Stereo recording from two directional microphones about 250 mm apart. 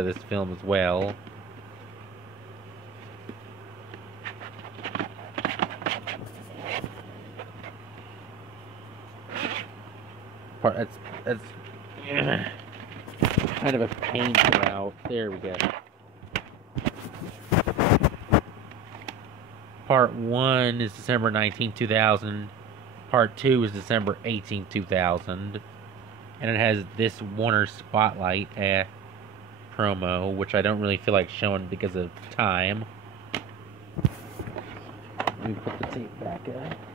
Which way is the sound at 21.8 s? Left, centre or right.
Centre.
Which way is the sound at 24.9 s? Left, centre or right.
Centre.